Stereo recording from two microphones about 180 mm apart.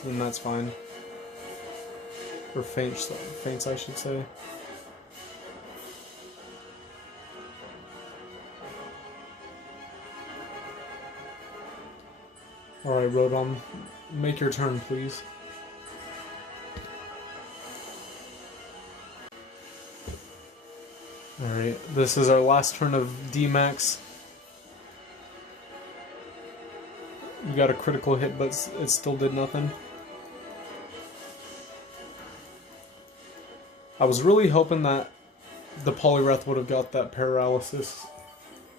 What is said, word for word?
then that's fine. Or faints, faints I should say. Alright, Rotom, make your turn, please. Alright, this is our last turn of D max. We got a critical hit, but it still did nothing. I was really hoping that the Poliwrath would have got that paralysis.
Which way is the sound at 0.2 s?
40° left (ahead or behind).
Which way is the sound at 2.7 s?
40° left (ahead or behind).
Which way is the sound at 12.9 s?
40° left (ahead or behind).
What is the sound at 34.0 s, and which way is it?
Speech, 40° left (ahead or behind).